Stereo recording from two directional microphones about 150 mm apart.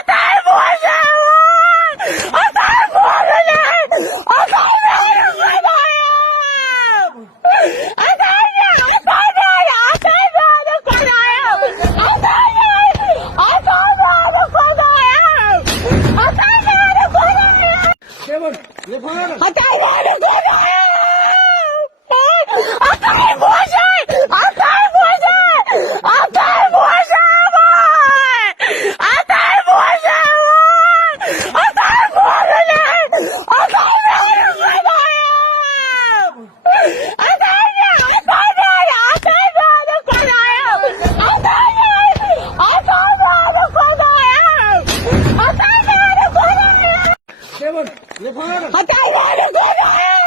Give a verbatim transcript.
太不是我，我太不是你，我太不是我的呀！我太不，我太不呀，我太不的过来呀！我太不，我太不的过来呀！我太不的过来呀！别问，别碰了。我太不的过来呀！我太不是，我太不是，我太不是我，我太不是我，我太不是你，我太不是我的呀！我太不，我太不呀，我太不的过来呀！我太不，我太不的过来呀！我太不的过来呀！别问，别碰了。我太不的过来呀！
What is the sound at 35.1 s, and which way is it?
Cat, 50° left (ahead or behind).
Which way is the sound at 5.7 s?
55° left (ahead or behind).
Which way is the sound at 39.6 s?
25° left (ahead or behind).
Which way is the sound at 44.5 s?
65° right (ahead or behind).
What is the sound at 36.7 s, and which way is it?
Snicker, 90° left.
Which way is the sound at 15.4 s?
65° right (ahead or behind).